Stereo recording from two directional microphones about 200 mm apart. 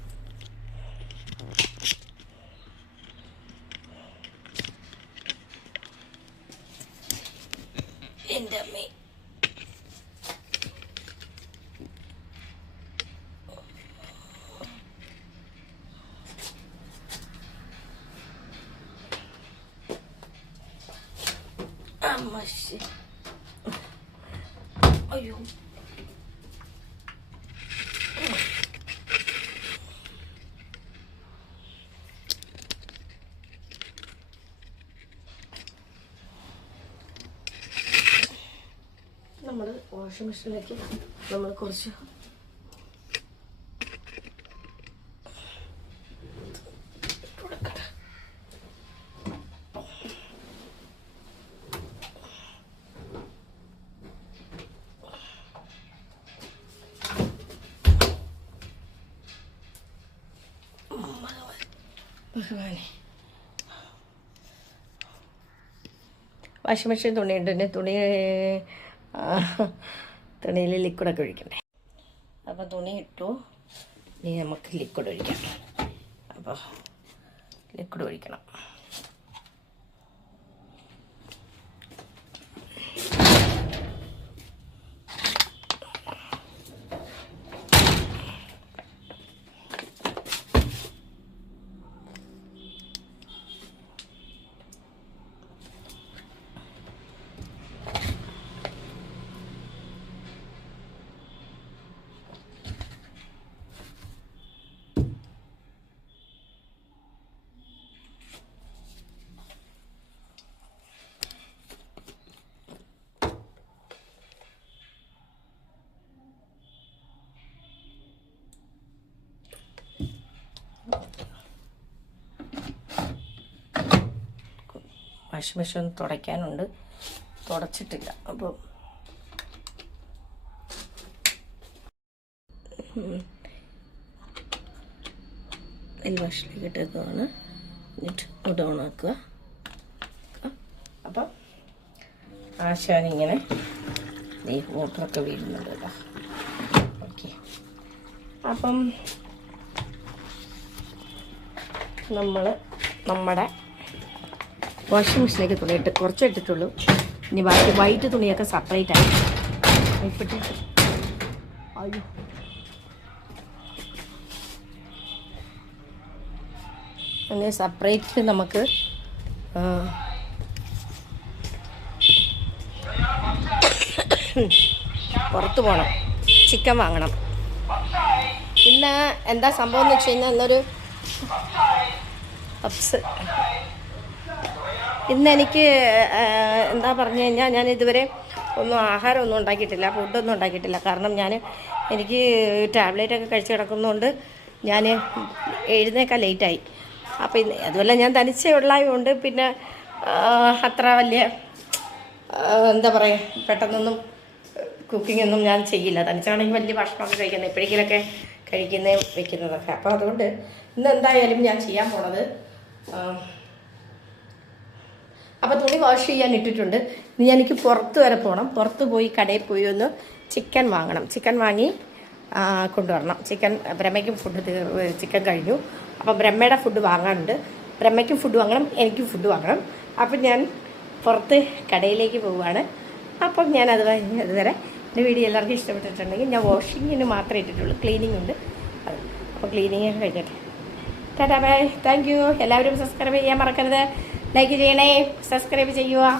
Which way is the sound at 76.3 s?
25° right (ahead or behind).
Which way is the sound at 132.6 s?
45° right (ahead or behind).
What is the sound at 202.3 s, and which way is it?
A woman's voice, 20° right (ahead or behind).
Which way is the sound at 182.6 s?
10° right (ahead or behind).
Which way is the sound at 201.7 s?
10° right (ahead or behind).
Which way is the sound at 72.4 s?
25° right (ahead or behind).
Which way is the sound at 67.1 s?
5° right (ahead or behind).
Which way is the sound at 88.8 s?
20° left (ahead or behind).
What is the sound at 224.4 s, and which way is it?
A woman's voice, 10° right (ahead or behind).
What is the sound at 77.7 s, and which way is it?
Speech, centre (ahead or behind).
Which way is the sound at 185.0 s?
15° right (ahead or behind).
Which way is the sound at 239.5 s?
5° right (ahead or behind).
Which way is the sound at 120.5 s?
60° right (ahead or behind).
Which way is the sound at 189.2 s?
20° right (ahead or behind).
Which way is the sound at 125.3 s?
Centre (ahead or behind).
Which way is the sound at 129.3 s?
10° right (ahead or behind).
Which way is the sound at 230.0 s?
10° right (ahead or behind).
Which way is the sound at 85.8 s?
Centre (ahead or behind).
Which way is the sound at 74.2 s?
40° right (ahead or behind).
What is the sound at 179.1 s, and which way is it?
A woman's voice, 15° right (ahead or behind).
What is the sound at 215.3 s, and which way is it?
A woman's voice, 20° right (ahead or behind).